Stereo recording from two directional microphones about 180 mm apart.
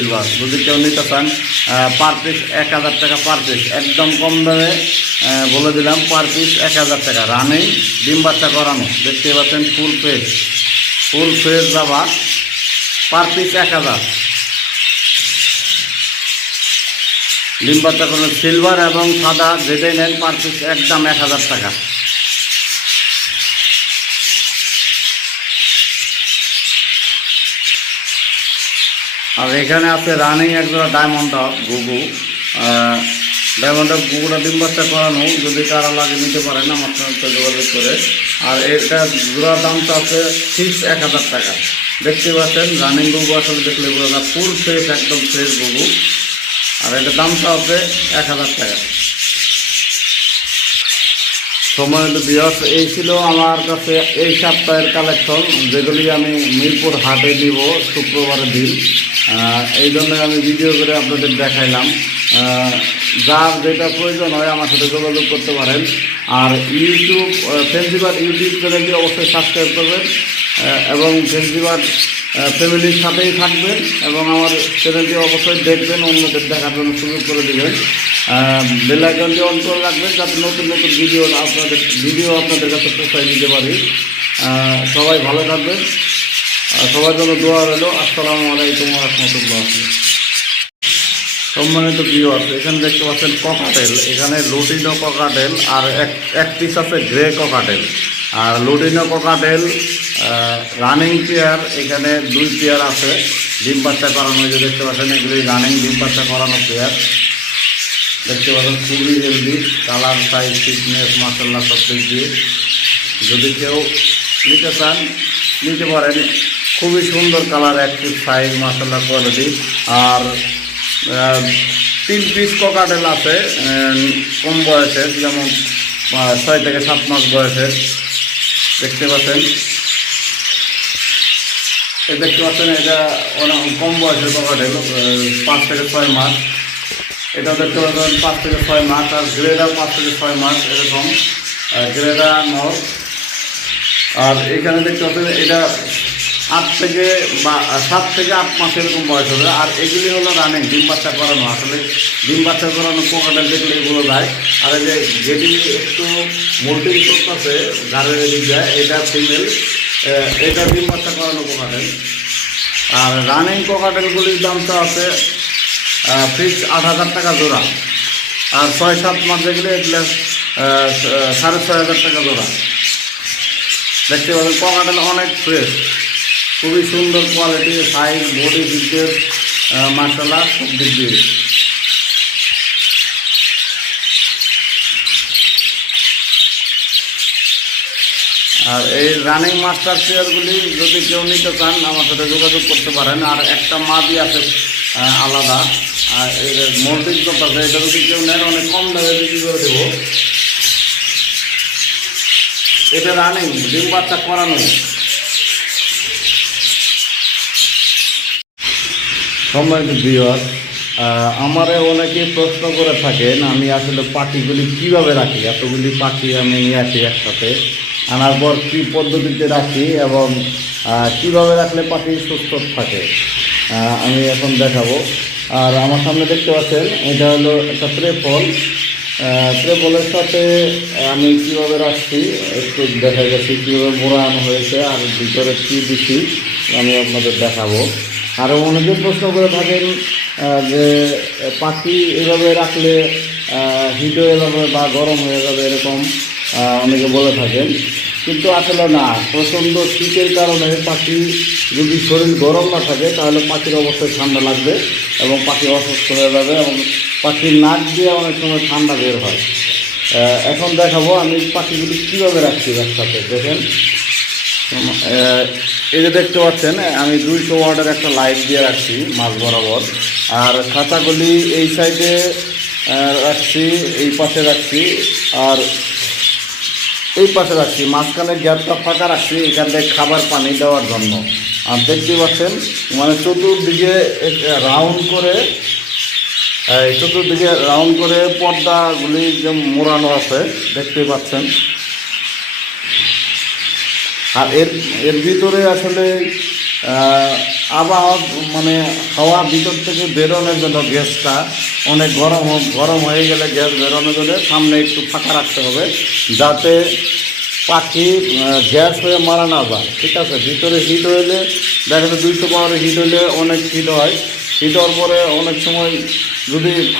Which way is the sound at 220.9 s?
15° left (ahead or behind).